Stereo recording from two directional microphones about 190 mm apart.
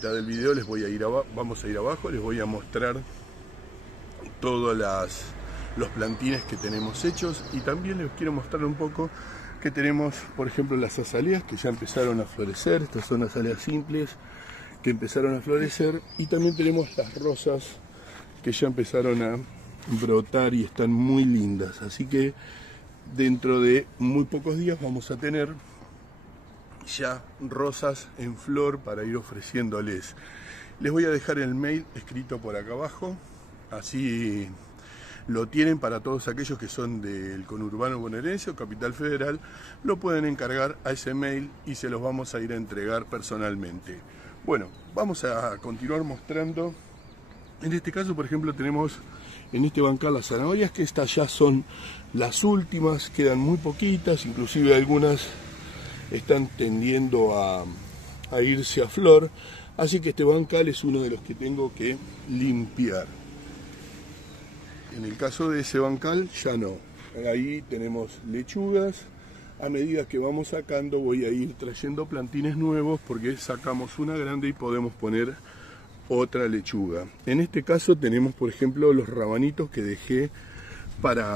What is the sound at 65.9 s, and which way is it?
Speech, 20° right (ahead or behind).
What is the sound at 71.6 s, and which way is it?
Speech, 25° right (ahead or behind).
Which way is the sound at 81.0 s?
5° right (ahead or behind).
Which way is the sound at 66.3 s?
55° right (ahead or behind).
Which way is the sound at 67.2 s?
40° right (ahead or behind).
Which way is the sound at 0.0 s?
Centre (ahead or behind).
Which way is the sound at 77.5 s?
15° right (ahead or behind).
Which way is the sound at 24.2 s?
50° right (ahead or behind).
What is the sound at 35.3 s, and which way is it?
Speech, 5° left (ahead or behind).